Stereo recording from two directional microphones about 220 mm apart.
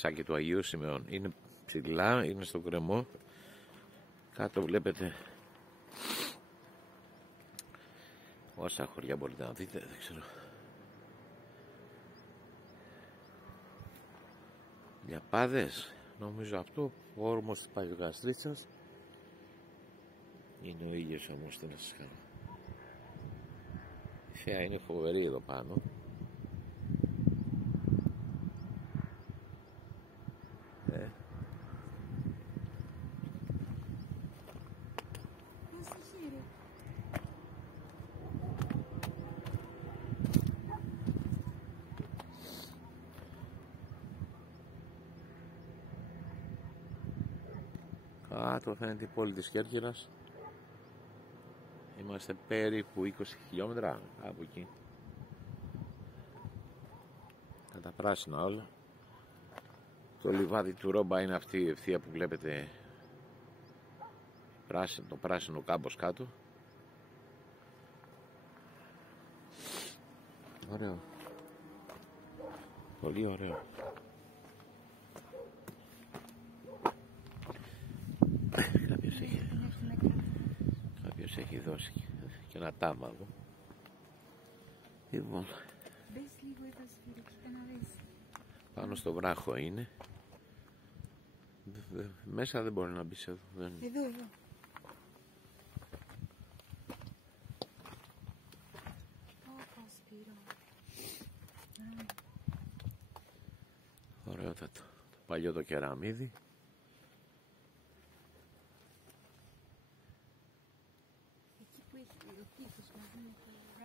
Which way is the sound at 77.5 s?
5° left (ahead or behind).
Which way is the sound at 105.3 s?
5° right (ahead or behind).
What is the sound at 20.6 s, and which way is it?
A man's voice, 35° right (ahead or behind).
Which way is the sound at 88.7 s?
Centre (ahead or behind).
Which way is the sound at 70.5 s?
20° left (ahead or behind).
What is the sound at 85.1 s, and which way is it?
Speech, 10° right (ahead or behind).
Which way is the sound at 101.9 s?
5° left (ahead or behind).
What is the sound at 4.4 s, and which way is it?
A man's voice, centre (ahead or behind).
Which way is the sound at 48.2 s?
10° left (ahead or behind).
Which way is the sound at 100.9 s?
35° left (ahead or behind).